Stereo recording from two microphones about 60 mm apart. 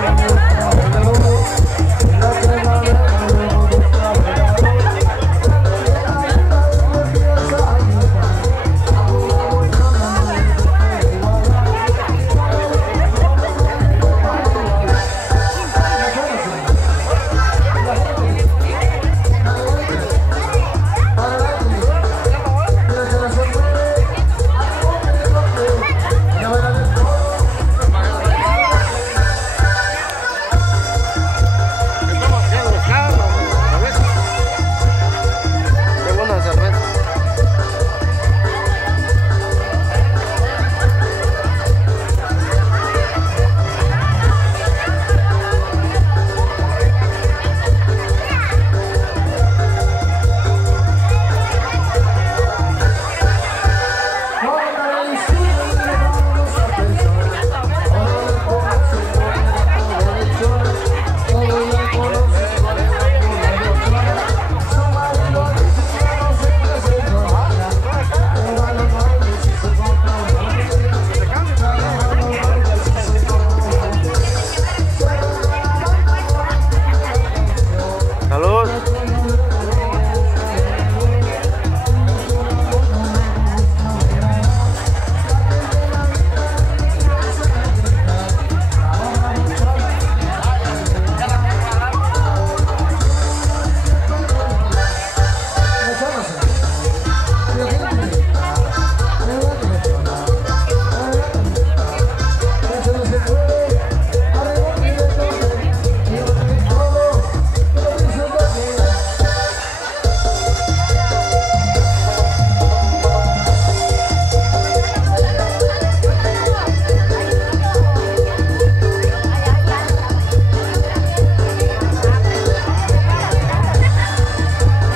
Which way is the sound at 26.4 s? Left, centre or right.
Left.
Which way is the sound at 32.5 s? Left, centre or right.
Right.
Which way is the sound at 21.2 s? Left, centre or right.
Left.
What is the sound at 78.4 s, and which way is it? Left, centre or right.
Music, centre.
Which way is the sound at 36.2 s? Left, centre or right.
Centre.